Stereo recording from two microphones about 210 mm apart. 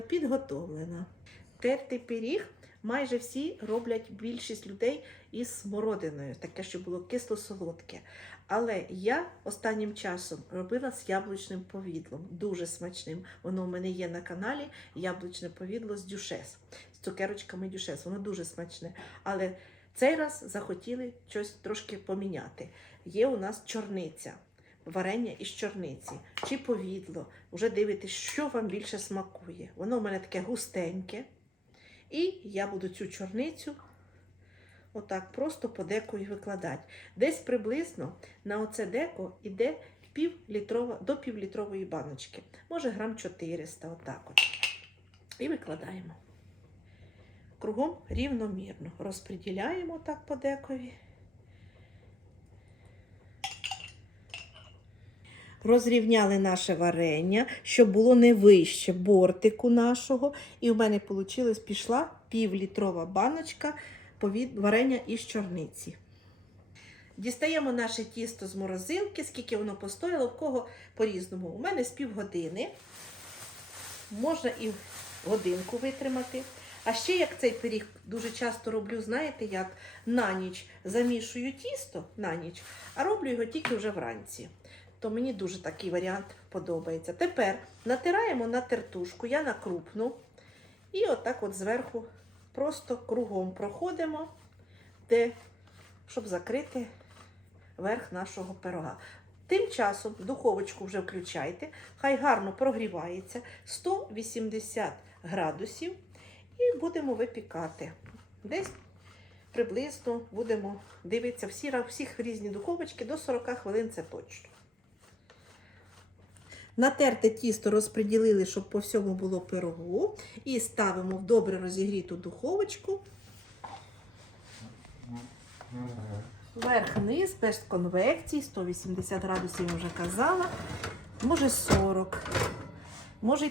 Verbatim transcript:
підготовлена. Тертий пиріг майже всі роблять, більшість людей, із смородиною, таке, що було кисло-солодке. Але я останнім часом робила з яблучним повідлом, дуже смачним. Воно у мене є на каналі, яблучне повідло з дюшес, з цукерочками дюшес, воно дуже смачне. Але цей раз захотіли щось трошки поміняти. Є у нас чорниця, варення із чорниці, чи повідло. Вже дивитесь, що вам більше смакує. Воно у мене таке густеньке. І я буду цю чорницю отак просто по деку і викладати. Десь приблизно на оце деко йде півлітрова, до півлітрової баночки. Може грам чотириста, отак от. І викладаємо. Кругом рівномірно розподіляємо так по декові. Розрівняли наше варення, щоб було не вище бортику нашого. І в мене вийшло, пішла півлітрова баночка варення із чорниці. Дістаємо наше тісто з морозилки, скільки воно постояло, в кого по-різному. У мене з півгодини, можна і годинку витримати. А ще, як цей пиріг дуже часто роблю, знаєте, як на ніч замішую тісто, на ніч, а роблю його тільки вже вранці. То мені дуже такий варіант подобається. Тепер натираємо на тертушку, я на крупну, і отак от зверху просто кругом проходимо, де, щоб закрити верх нашого пирога. Тим часом духовочку вже включайте, хай гарно прогрівається, сто вісімдесят градусів, і будемо випікати. Десь приблизно будемо дивитися, всі, всіх різні духовочки, до сорока хвилин це точно. Натерте тісто розподілили, щоб по всьому було пирогу, і ставимо в добре розігріту духовочку. Вверх-вниз, без конвекції, сто вісімдесят градусів, я вже казала. Може сорок, може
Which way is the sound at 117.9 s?
15° left (ahead or behind).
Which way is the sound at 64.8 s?
Centre (ahead or behind).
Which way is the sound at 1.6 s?
Centre (ahead or behind).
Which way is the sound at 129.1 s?
Centre (ahead or behind).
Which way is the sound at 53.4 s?
Centre (ahead or behind).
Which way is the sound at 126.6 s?
20° right (ahead or behind).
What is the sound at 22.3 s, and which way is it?
Speech, centre (ahead or behind).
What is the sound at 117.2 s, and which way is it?
A woman's voice, centre (ahead or behind).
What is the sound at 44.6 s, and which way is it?
Typing, centre (ahead or behind).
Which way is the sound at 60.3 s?
Centre (ahead or behind).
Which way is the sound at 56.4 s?
45° left (ahead or behind).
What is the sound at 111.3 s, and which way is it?
A woman's voice, 5° left (ahead or behind).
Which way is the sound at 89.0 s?
Centre (ahead or behind).